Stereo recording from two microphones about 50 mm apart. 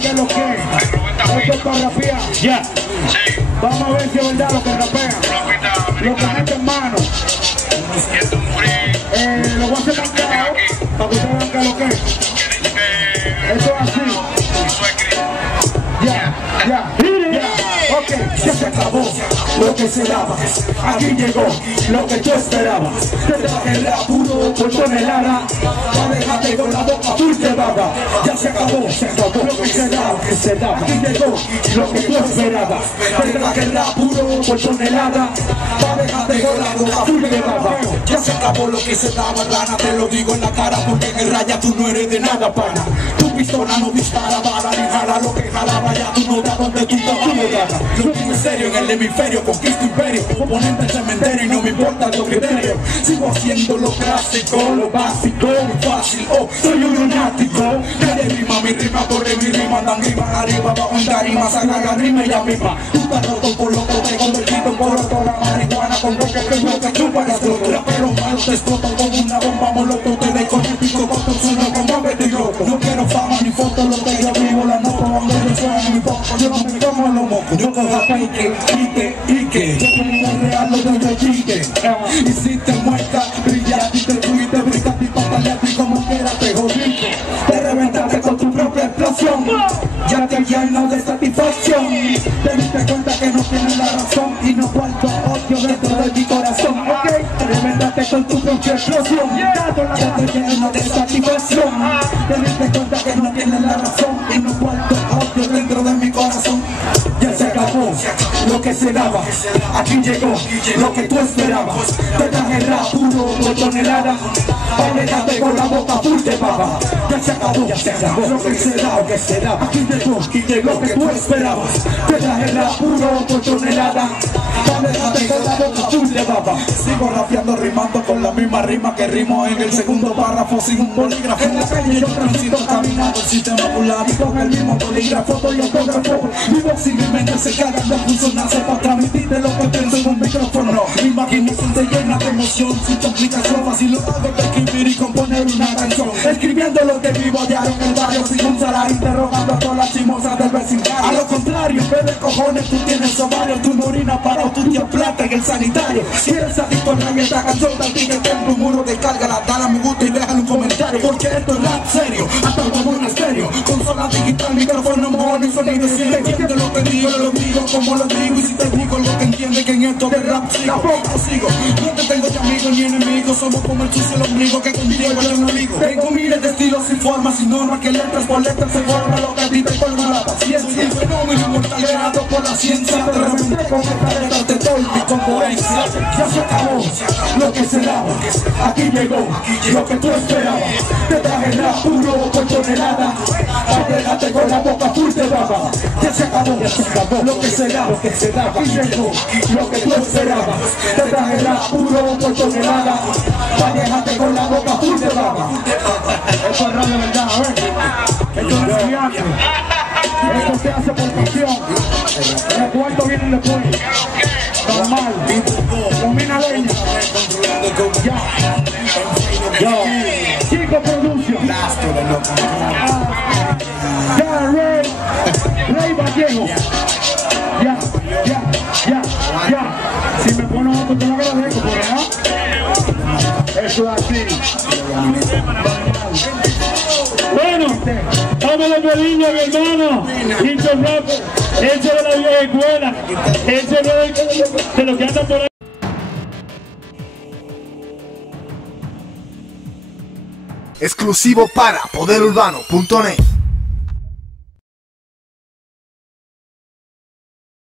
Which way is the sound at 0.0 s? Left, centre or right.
Left.